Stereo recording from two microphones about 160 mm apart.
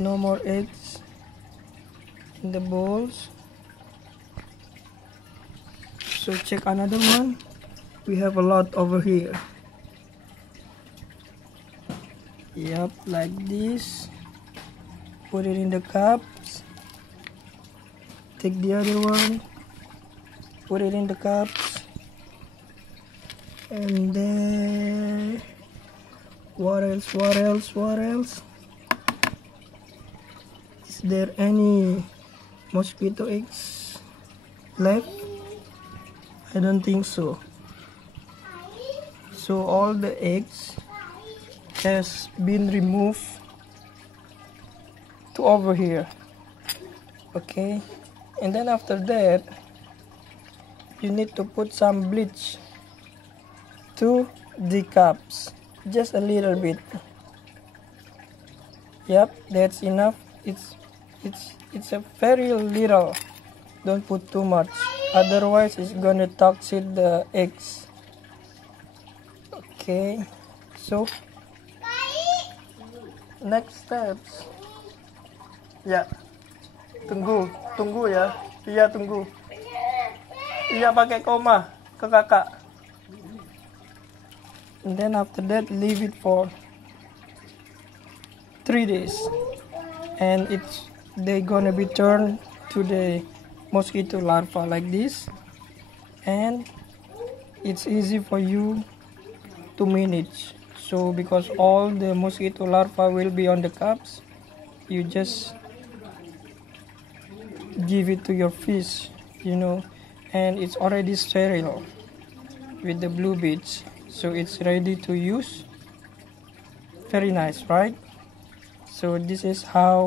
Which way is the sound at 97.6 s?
5° left (ahead or behind).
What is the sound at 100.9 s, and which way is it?
Speech, 5° left (ahead or behind).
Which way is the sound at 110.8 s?
Centre (ahead or behind).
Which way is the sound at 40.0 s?
10° right (ahead or behind).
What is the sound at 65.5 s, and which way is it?
Speech, 10° right (ahead or behind).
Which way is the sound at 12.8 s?
5° left (ahead or behind).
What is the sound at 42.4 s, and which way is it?
Speech, 5° right (ahead or behind).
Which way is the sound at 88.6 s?
5° left (ahead or behind).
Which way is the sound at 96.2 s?
15° left (ahead or behind).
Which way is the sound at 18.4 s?
10° right (ahead or behind).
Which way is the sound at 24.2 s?
20° right (ahead or behind).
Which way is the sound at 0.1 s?
5° left (ahead or behind).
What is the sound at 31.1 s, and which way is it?
Speech, 15° right (ahead or behind).